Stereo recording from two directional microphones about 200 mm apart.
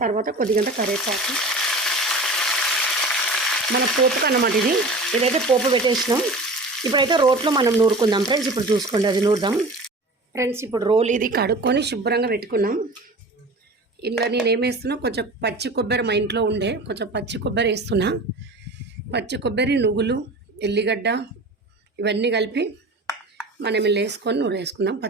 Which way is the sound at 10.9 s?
35° right (ahead or behind).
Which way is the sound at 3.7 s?
50° right (ahead or behind).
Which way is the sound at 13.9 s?
55° right (ahead or behind).